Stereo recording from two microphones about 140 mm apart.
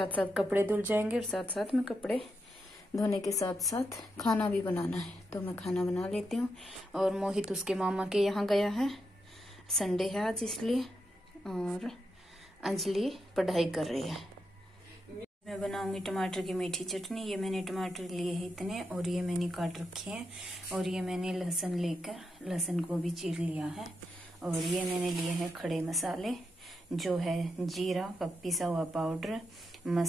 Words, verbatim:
साथ साथ कपड़े धुल जाएंगे और साथ साथ में कपड़े धोने के साथ साथ खाना भी बनाना है। तो मैं खाना बना लेती हूँ। और मोहित उसके मामा के यहाँ गया है, संडे है आज इसलिए, और अंजलि पढ़ाई कर रही है। मैं बनाऊंगी टमाटर की मीठी चटनी। ये मैंने टमाटर लिए हैं इतने, और ये मैंने काट रखे हैं, और ये मैंने लहसुन लेकर लहसुन को भी चीर लिया है, और ये मैंने लिए हैं खड़े मसाले, जो है जीरा का पिसा हुआ पाउडर, मस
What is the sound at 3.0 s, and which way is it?
A woman's voice, 25° left (ahead or behind).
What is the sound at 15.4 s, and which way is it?
Speech, 10° left (ahead or behind).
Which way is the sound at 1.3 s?
5° left (ahead or behind).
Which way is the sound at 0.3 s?
5° right (ahead or behind).